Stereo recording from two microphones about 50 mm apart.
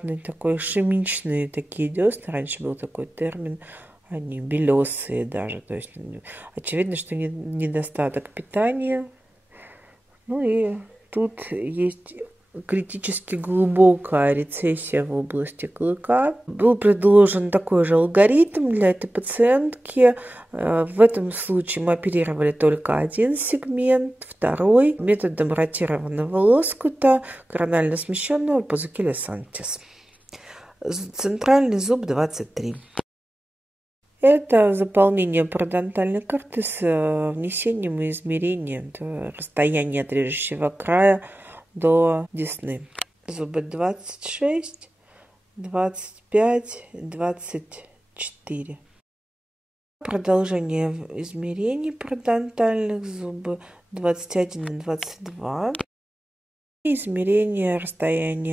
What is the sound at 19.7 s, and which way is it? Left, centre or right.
Speech, right.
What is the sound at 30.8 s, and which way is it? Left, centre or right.
Speech, centre.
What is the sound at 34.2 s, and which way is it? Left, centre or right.
A woman's voice, right.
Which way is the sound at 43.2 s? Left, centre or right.
Centre.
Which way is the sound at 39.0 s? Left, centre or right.
Right.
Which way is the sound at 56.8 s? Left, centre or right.
Right.